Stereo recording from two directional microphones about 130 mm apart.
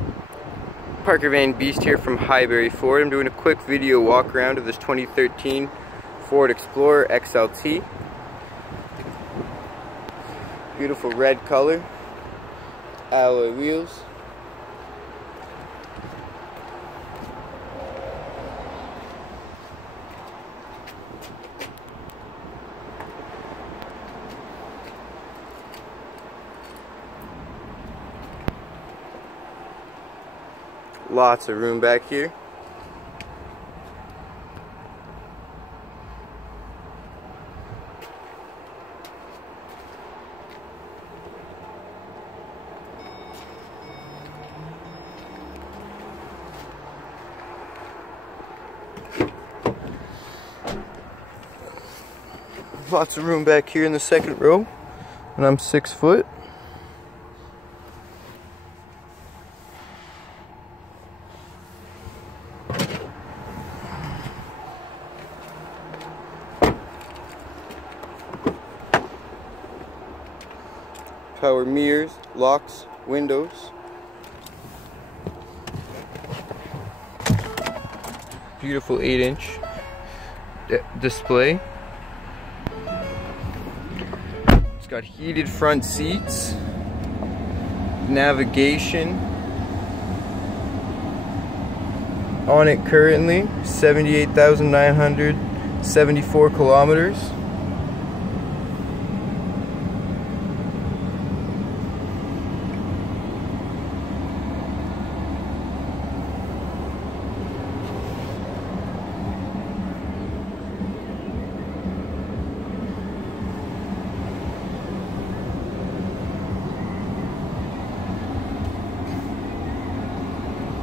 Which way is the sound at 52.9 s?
10° right (ahead or behind).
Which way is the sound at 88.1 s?
Centre (ahead or behind).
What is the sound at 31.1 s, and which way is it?
Speech, 20° right (ahead or behind).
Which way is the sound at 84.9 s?
Centre (ahead or behind).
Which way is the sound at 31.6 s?
30° right (ahead or behind).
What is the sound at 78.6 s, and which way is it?
Speech, centre (ahead or behind).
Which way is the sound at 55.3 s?
10° right (ahead or behind).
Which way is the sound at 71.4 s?
30° right (ahead or behind).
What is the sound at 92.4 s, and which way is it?
Speech, 15° right (ahead or behind).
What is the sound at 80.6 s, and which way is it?
Speech, 5° left (ahead or behind).